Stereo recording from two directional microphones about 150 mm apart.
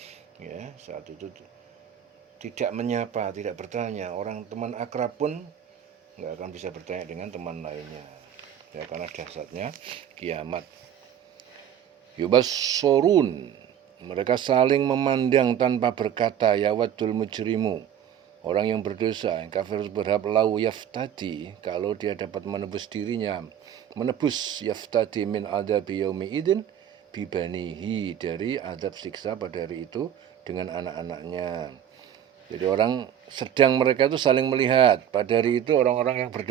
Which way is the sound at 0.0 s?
50° right (ahead or behind).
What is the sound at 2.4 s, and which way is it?
Speech, 50° right (ahead or behind).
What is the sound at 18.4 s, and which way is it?
Speech, 35° right (ahead or behind).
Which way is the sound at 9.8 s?
40° right (ahead or behind).